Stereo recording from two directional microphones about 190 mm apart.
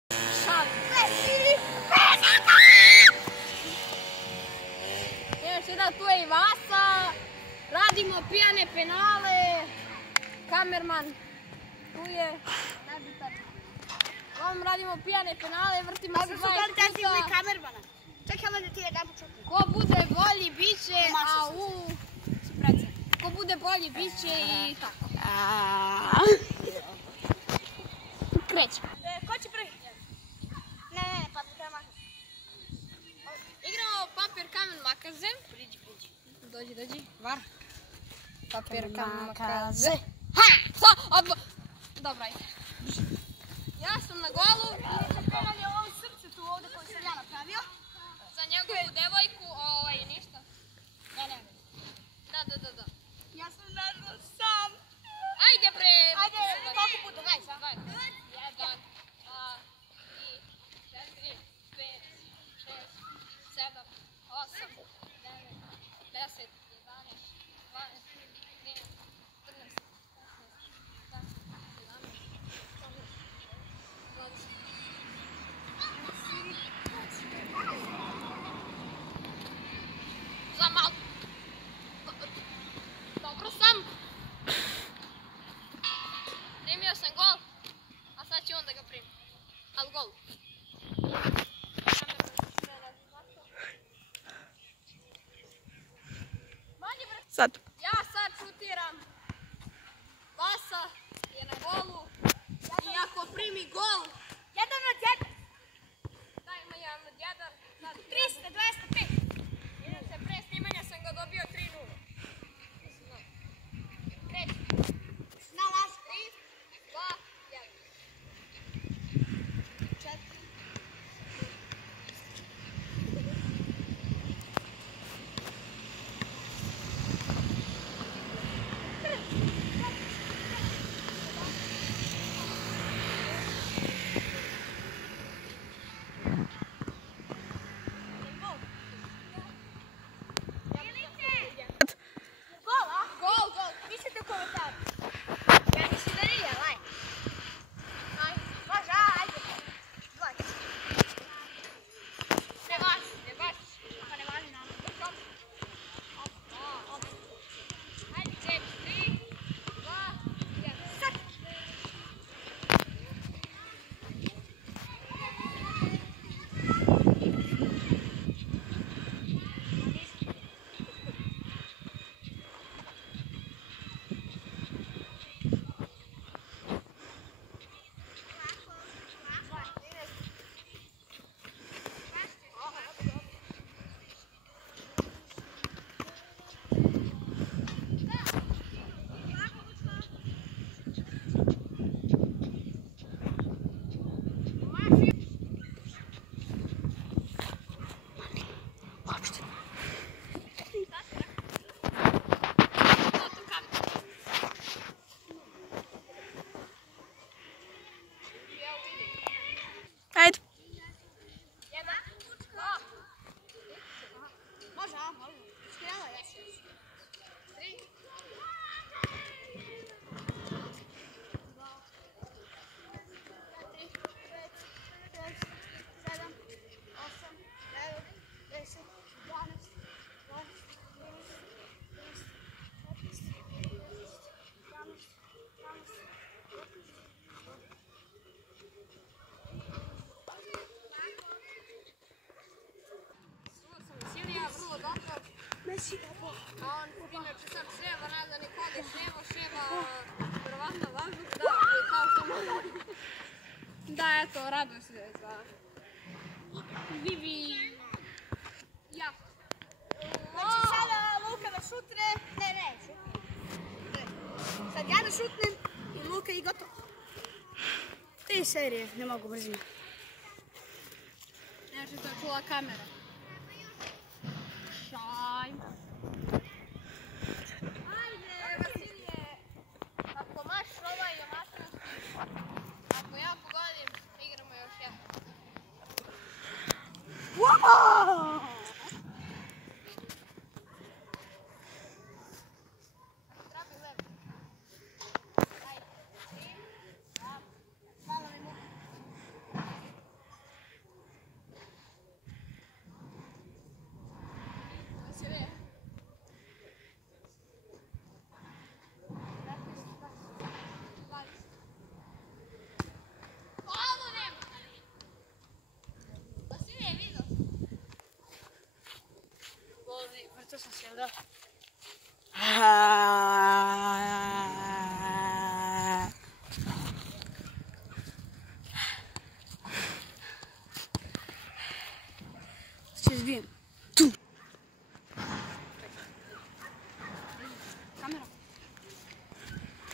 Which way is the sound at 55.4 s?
25° left (ahead or behind).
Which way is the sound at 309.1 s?
5° right (ahead or behind).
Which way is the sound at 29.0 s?
10° left (ahead or behind).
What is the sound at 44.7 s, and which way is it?
Speech, 30° left (ahead or behind).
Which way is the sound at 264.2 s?
Centre (ahead or behind).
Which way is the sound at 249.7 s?
Centre (ahead or behind).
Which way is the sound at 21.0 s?
15° left (ahead or behind).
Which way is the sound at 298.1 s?
10° right (ahead or behind).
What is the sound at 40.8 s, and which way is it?
Speech, 25° right (ahead or behind).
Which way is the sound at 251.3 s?
Centre (ahead or behind).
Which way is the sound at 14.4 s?
15° left (ahead or behind).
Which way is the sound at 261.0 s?
10° left (ahead or behind).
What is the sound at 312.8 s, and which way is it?
Basketball bounce, 5° right (ahead or behind).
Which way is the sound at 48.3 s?
25° left (ahead or behind).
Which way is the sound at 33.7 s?
Centre (ahead or behind).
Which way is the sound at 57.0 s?
5° right (ahead or behind).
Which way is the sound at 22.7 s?
20° left (ahead or behind).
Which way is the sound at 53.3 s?
5° right (ahead or behind).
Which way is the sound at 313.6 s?
Centre (ahead or behind).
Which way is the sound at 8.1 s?
45° right (ahead or behind).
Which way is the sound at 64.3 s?
25° left (ahead or behind).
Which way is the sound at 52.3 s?
20° left (ahead or behind).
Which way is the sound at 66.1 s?
25° left (ahead or behind).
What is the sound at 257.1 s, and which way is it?
Speech, centre (ahead or behind).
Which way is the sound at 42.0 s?
5° right (ahead or behind).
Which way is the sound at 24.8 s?
20° left (ahead or behind).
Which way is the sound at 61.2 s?
25° left (ahead or behind).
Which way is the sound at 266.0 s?
40° left (ahead or behind).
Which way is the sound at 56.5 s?
50° left (ahead or behind).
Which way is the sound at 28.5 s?
25° left (ahead or behind).